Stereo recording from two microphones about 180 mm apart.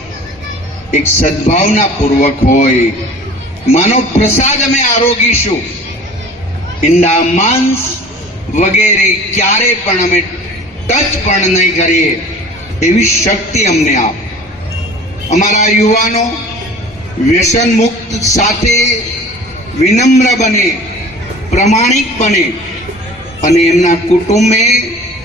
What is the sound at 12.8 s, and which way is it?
A man's voice, 40° left (ahead or behind).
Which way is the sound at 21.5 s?
40° left (ahead or behind).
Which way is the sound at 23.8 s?
40° left (ahead or behind).